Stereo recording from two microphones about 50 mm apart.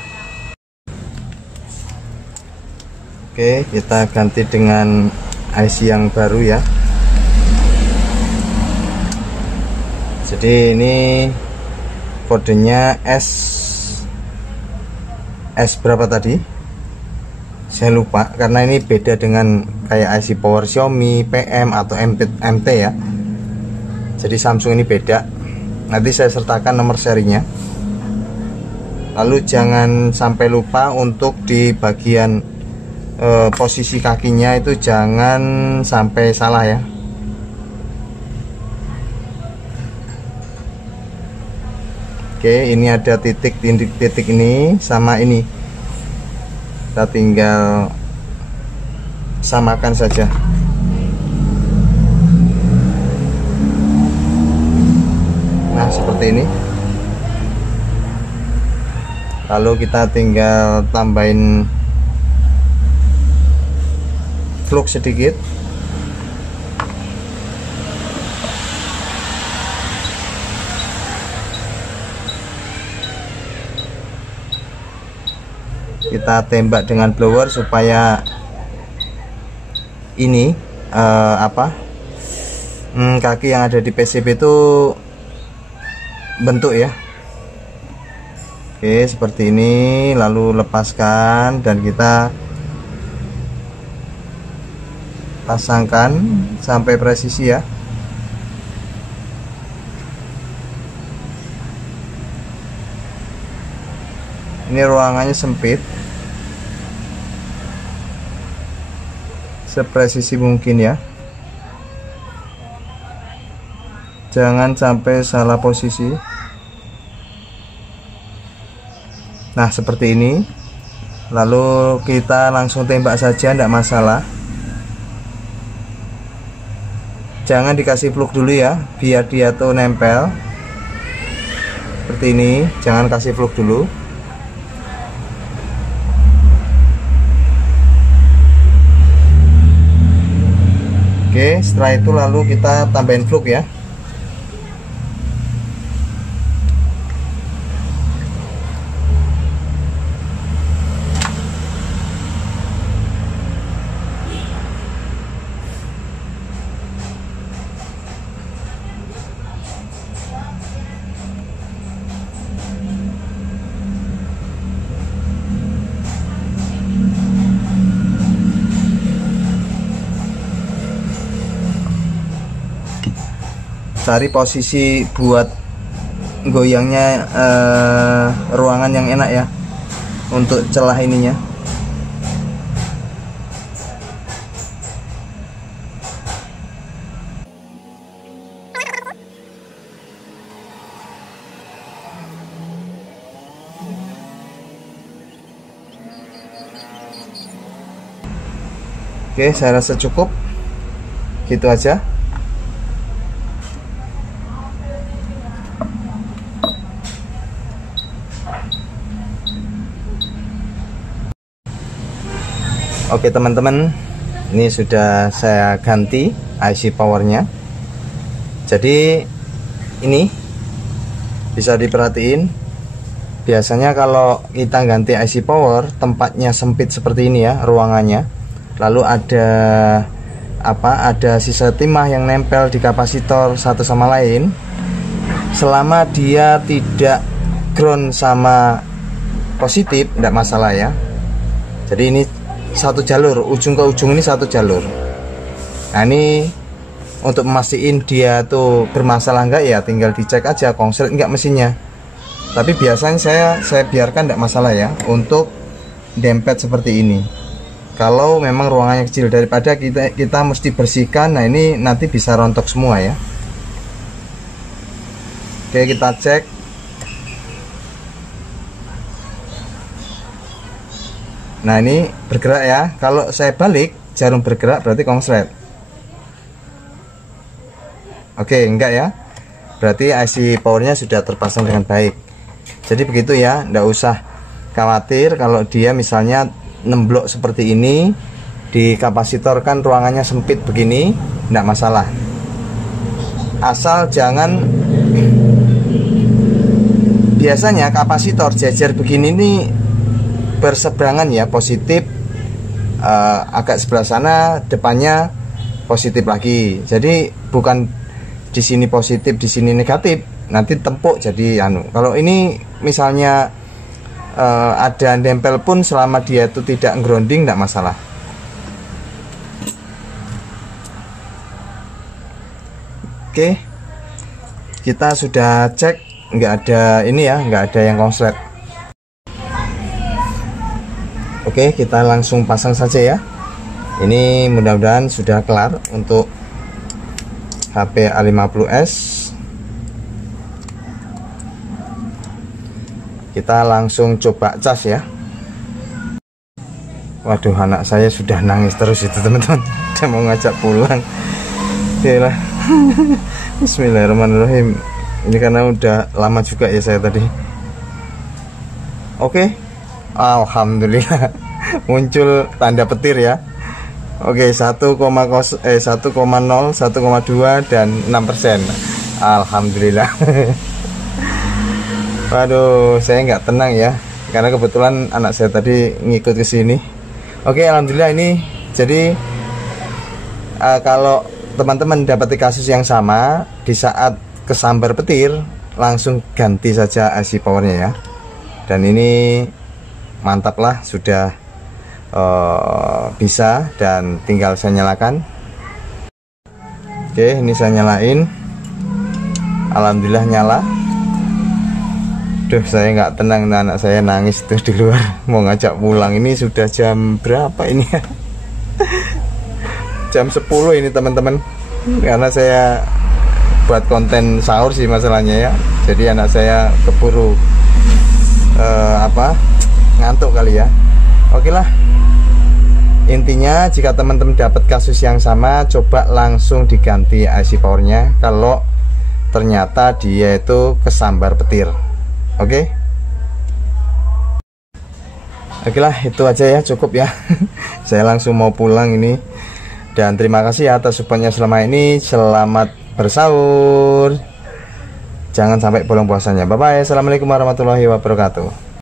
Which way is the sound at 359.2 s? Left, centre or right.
Right.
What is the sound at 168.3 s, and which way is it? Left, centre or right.
Vehicle, centre.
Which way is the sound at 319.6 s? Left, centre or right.
Left.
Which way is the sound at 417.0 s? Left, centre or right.
Right.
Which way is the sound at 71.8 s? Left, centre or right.
Centre.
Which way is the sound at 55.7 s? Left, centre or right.
Right.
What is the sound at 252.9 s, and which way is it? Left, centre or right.
Speech, right.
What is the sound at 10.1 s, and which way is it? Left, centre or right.
Speech, right.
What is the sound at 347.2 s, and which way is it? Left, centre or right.
Speech, right.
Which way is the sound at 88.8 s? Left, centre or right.
Right.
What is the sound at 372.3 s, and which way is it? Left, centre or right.
Speech, right.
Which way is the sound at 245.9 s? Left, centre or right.
Right.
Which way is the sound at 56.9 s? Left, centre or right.
Centre.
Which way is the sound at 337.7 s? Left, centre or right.
Right.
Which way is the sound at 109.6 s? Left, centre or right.
Right.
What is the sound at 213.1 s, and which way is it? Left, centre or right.
Speech, right.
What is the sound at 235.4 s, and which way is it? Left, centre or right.
Speech, right.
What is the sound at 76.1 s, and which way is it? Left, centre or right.
Speech, right.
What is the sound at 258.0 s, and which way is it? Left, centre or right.
Speech, right.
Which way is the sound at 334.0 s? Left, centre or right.
Right.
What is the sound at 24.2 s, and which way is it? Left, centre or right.
Speech, right.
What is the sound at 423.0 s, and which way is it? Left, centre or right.
Speech, right.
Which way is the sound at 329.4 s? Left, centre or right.
Centre.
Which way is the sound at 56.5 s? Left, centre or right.
Centre.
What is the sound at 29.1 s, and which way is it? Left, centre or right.
Speech, right.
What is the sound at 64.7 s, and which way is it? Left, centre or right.
Speech, right.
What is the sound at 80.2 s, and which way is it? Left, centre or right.
Speech, right.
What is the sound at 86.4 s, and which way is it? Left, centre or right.
Speech, right.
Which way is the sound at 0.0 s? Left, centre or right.
Centre.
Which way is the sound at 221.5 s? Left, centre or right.
Right.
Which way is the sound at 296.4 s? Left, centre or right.
Centre.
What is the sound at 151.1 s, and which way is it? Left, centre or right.
Vehicle, centre.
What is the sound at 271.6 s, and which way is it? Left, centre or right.
Speech, right.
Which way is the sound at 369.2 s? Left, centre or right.
Right.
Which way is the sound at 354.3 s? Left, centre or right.
Right.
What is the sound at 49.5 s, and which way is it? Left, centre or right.
Speech, right.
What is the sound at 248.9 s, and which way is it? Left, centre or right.
Speech, right.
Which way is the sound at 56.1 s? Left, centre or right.
Right.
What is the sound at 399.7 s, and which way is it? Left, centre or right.
A man's voice, right.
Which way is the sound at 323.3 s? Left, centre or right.
Right.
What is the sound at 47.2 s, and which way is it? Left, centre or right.
Speech, right.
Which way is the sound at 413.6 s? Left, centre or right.
Right.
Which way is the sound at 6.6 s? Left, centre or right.
Centre.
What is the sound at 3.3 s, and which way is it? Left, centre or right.
Speech, right.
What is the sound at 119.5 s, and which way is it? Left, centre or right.
Speech, right.